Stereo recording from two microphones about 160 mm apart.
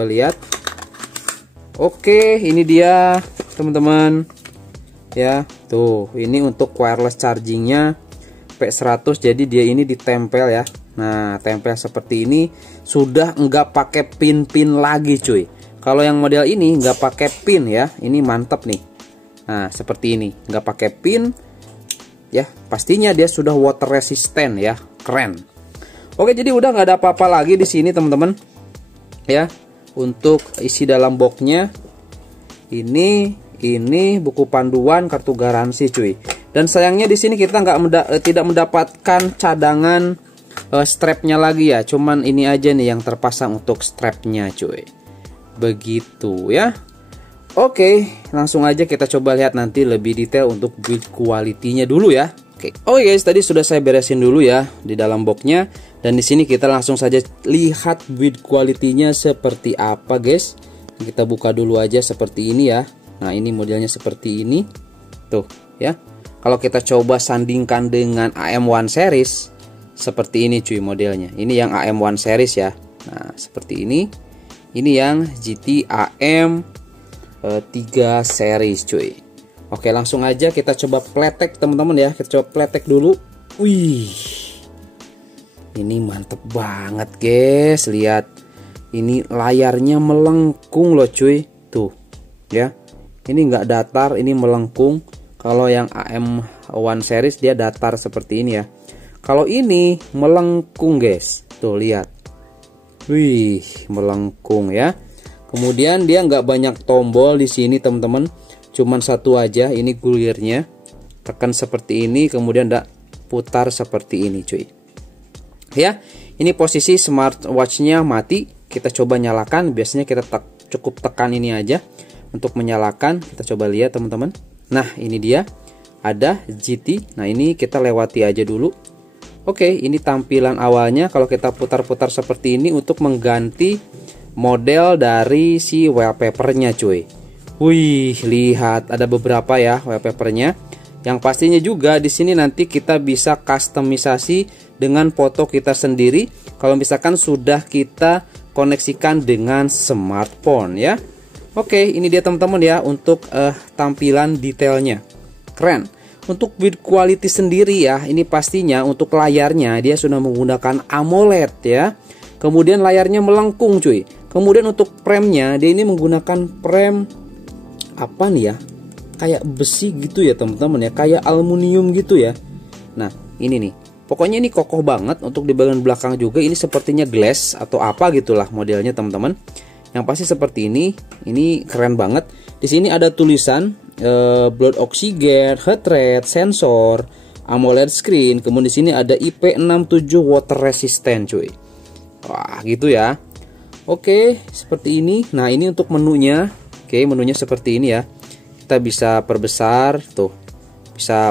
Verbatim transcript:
Lihat. Oke, ini dia teman-teman. Ya, tuh, ini untuk wireless chargingnya P seratus. Jadi dia ini ditempel ya. Nah, tempel seperti ini sudah enggak pakai pin-pin lagi cuy. Kalau yang model ini enggak pakai pin ya. Ini mantap nih. Nah, seperti ini, enggak pakai pin. Ya, pastinya dia sudah water resistant ya. Keren. Oke, jadi udah nggak ada apa-apa lagi di sini teman-teman. Ya, untuk isi dalam boxnya ini ini buku panduan, kartu garansi cuy. Dan sayangnya di sini kita nggak menda tidak mendapatkan cadangan uh, strapnya lagi ya. Cuman ini aja nih yang terpasang untuk strapnya cuy. Begitu ya. Oke, langsung aja kita coba lihat nanti lebih detail untuk build quality-nya dulu ya. Oke, oke guys, tadi sudah saya beresin dulu ya di dalam boxnya. Dan di sini kita langsung saja lihat build quality-nya seperti apa guys. Kita buka dulu aja seperti ini ya. Nah, ini modelnya seperti ini. Tuh ya. Kalau kita coba sandingkan dengan A M satu series, seperti ini cuy modelnya. Ini yang A M satu series ya. Nah, seperti ini. Ini yang G T A M tiga series cuy. Oke, langsung aja kita coba pletek teman-teman ya. Kita coba pletek dulu. Wih, ini mantep banget guys. Lihat, ini layarnya melengkung loh cuy. Tuh ya. Ini nggak datar, ini melengkung. Kalau yang A M satu series dia datar seperti ini ya. Kalau ini melengkung guys. Tuh lihat. Wih, melengkung ya. Kemudian dia nggak banyak tombol di sini teman-teman. Cuman satu aja, ini gulirnya. Tekan seperti ini, kemudian ada putar seperti ini cuy. Ya, ini posisi smartwatch-nya mati. Kita coba nyalakan. Biasanya kita tek, cukup tekan ini aja untuk menyalakan. Kita coba lihat teman-teman. Nah, ini dia. Ada G T. Nah, ini kita lewati aja dulu. Oke, ini tampilan awalnya. Kalau kita putar-putar seperti ini untuk mengganti model dari si wallpapernya cuy. Wih, lihat ada beberapa ya wallpapernya. Yang pastinya juga di sini nanti kita bisa customisasi dengan foto kita sendiri. Kalau misalkan sudah kita koneksikan dengan smartphone ya. Oke, ini dia teman-teman ya untuk uh, tampilan detailnya. Keren. Untuk build quality sendiri ya, ini pastinya untuk layarnya dia sudah menggunakan AMOLED ya. Kemudian layarnya melengkung cuy. Kemudian untuk premnya dia ini menggunakan prem apa nih ya? Kayak besi gitu ya teman-teman ya, kayak aluminium gitu ya. Nah, ini nih. Pokoknya ini kokoh banget. Untuk di bagian belakang juga ini sepertinya glass atau apa gitulah modelnya teman-teman. Yang pasti seperti ini. Ini keren banget. Di sini ada tulisan uh, blood oxygen, heart rate, sensor, AMOLED screen. Kemudian di sini ada I P enam tujuh water resistant cuy. Wah, gitu ya. Oke, seperti ini. Nah, ini untuk menunya. Oke, menunya seperti ini ya. Kita bisa perbesar tuh. Bisa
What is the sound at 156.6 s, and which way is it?
Speech, 5° right (ahead or behind).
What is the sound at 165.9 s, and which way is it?
Speech, 30° left (ahead or behind).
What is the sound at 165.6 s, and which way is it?
Speech, 20° left (ahead or behind).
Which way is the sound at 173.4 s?
Centre (ahead or behind).